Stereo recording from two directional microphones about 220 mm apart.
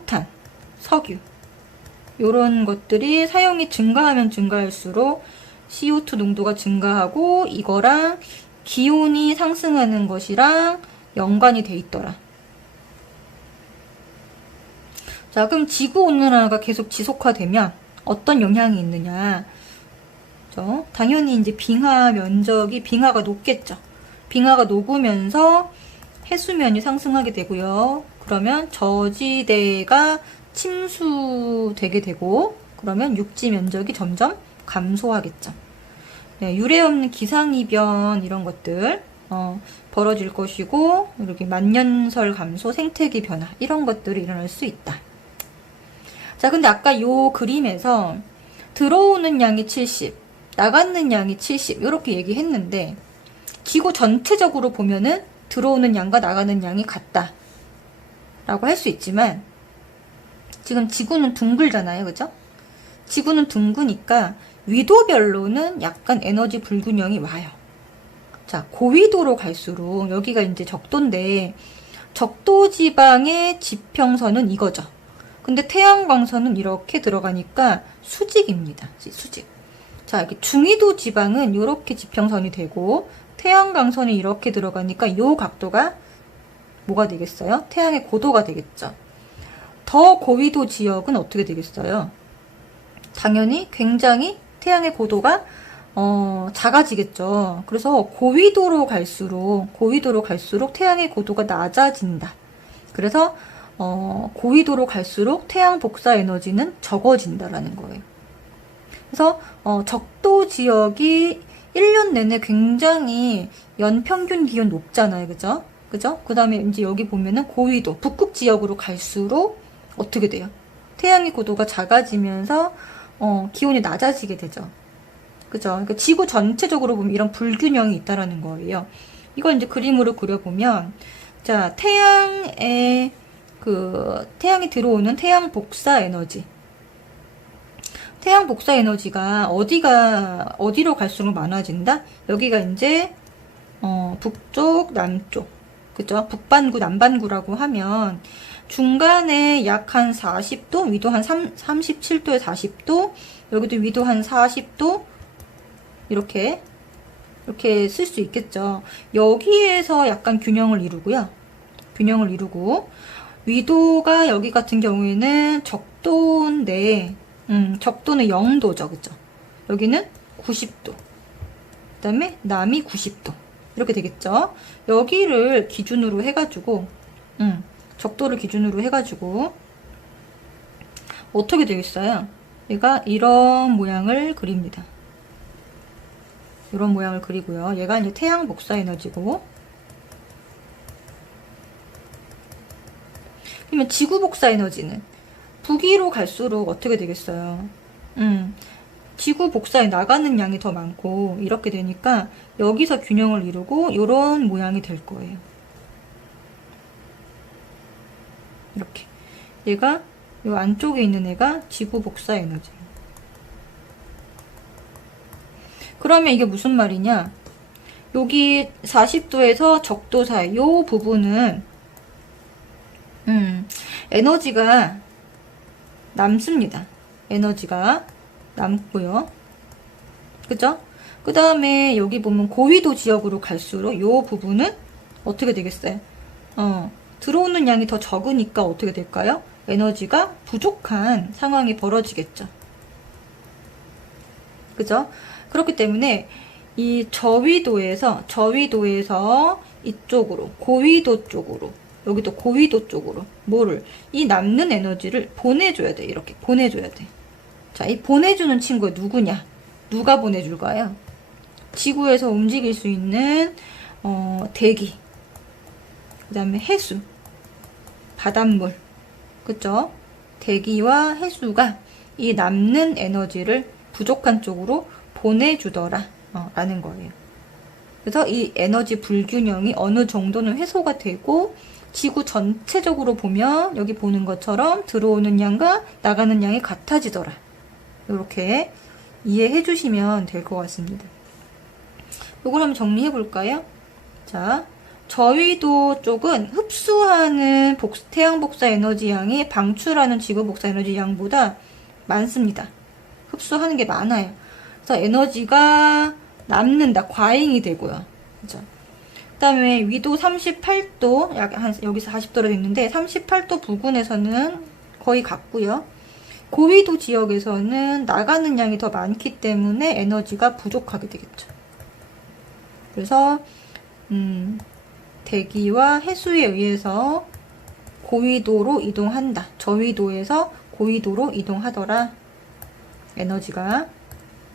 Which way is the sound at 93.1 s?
15° right (ahead or behind).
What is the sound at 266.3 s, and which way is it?
Speech, 25° right (ahead or behind).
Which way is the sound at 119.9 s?
20° right (ahead or behind).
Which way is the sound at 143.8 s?
25° right (ahead or behind).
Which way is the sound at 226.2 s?
30° right (ahead or behind).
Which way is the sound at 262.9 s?
25° right (ahead or behind).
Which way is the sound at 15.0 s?
25° right (ahead or behind).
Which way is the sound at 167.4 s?
30° right (ahead or behind).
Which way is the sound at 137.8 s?
20° right (ahead or behind).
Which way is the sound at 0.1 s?
25° right (ahead or behind).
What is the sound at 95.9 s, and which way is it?
Speech, 15° right (ahead or behind).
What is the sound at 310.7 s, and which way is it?
Speech, 25° right (ahead or behind).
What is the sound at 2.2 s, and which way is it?
Speech, 25° right (ahead or behind).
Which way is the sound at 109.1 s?
15° right (ahead or behind).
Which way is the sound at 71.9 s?
20° right (ahead or behind).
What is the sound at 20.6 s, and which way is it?
Speech, 25° right (ahead or behind).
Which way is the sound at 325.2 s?
20° right (ahead or behind).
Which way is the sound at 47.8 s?
25° right (ahead or behind).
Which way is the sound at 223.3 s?
35° right (ahead or behind).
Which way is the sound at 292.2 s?
25° right (ahead or behind).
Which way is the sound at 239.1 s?
30° right (ahead or behind).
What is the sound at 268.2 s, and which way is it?
Speech, 25° right (ahead or behind).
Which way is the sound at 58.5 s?
20° right (ahead or behind).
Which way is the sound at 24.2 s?
25° right (ahead or behind).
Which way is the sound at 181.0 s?
30° right (ahead or behind).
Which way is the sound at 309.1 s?
25° right (ahead or behind).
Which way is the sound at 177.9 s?
20° right (ahead or behind).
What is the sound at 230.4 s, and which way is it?
Speech, 20° right (ahead or behind).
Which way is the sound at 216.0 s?
25° right (ahead or behind).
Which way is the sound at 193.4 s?
20° right (ahead or behind).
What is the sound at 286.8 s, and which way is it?
Speech, 20° right (ahead or behind).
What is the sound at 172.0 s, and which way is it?
Speech, 20° right (ahead or behind).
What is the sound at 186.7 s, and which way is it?
Speech, 20° right (ahead or behind).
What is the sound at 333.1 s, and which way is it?
Speech, 15° right (ahead or behind).